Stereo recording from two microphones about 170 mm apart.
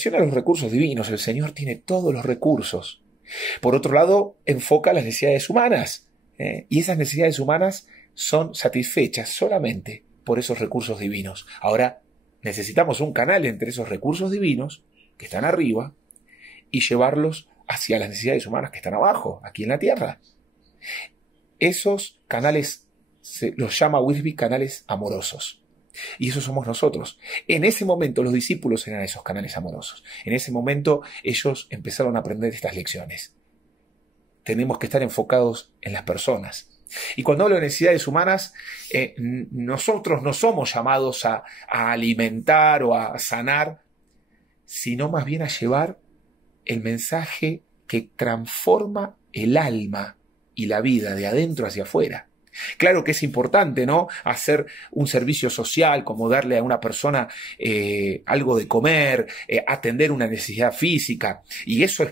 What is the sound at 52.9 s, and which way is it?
Speech, 45° left (ahead or behind).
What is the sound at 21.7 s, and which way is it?
Speech, 30° left (ahead or behind).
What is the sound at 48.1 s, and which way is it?
Speech, 30° left (ahead or behind).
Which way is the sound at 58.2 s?
35° left (ahead or behind).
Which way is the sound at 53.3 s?
30° left (ahead or behind).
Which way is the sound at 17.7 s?
50° left (ahead or behind).